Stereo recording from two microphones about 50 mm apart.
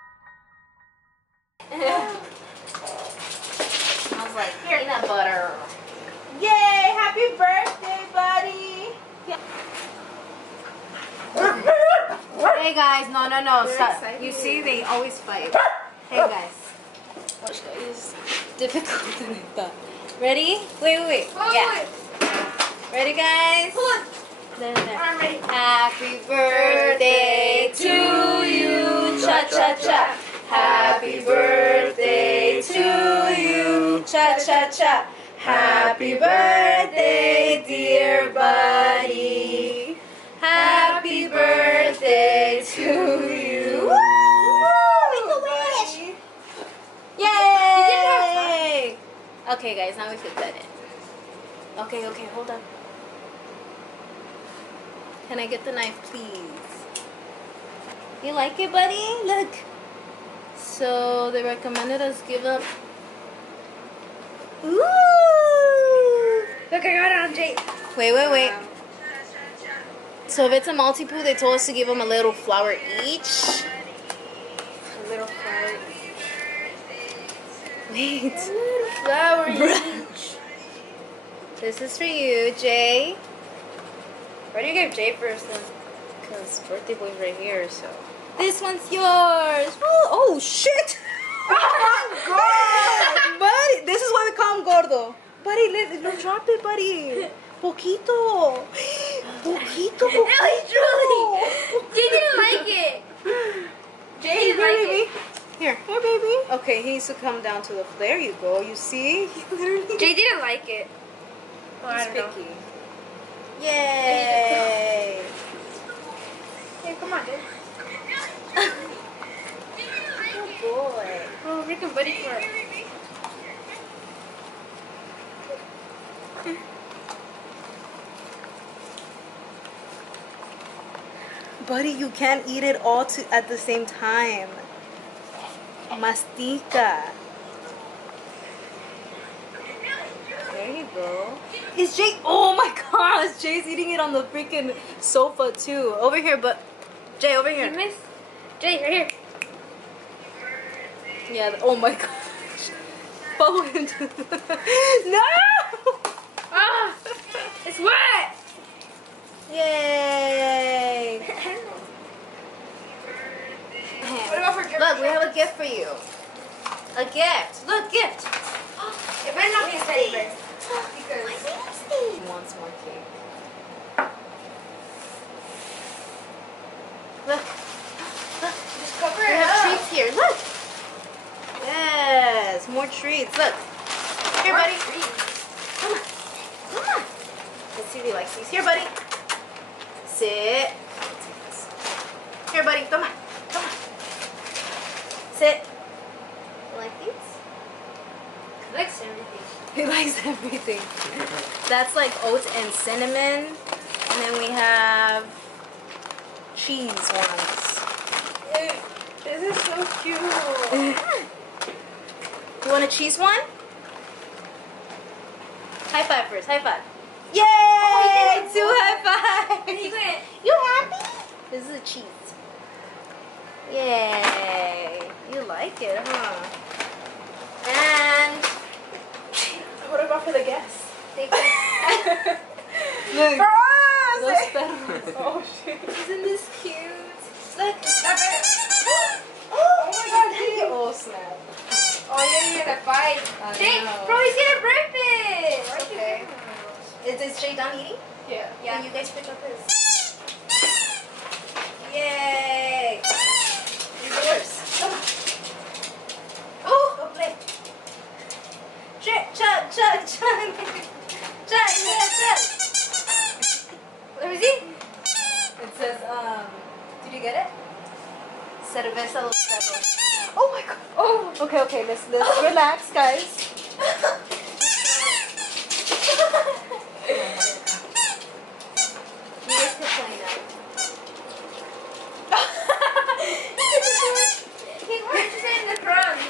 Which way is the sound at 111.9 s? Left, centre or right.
Right.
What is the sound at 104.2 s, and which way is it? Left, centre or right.
A woman's voice, right.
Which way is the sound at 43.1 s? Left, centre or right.
Right.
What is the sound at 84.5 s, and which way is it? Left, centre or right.
Speech, centre.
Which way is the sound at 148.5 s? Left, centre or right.
Right.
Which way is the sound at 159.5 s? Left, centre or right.
Centre.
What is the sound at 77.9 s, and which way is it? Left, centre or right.
Speech, centre.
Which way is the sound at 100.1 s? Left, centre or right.
Right.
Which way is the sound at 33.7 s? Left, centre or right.
Centre.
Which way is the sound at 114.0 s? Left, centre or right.
Right.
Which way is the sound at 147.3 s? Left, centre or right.
Right.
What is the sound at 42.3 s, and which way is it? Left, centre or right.
Female singing, centre.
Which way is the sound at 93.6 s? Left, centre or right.
Centre.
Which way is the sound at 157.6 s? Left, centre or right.
Right.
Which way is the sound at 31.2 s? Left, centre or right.
Right.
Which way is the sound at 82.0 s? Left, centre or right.
Centre.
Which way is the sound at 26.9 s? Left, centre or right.
Centre.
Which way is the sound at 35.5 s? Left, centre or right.
Centre.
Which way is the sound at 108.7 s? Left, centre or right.
Centre.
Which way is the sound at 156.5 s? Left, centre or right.
Right.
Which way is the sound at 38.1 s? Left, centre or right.
Centre.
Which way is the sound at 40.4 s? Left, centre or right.
Centre.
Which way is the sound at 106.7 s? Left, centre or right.
Centre.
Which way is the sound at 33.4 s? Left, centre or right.
Centre.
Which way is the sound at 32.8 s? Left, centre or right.
Right.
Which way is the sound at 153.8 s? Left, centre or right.
Right.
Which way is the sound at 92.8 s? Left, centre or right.
Right.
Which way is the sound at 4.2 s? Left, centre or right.
Centre.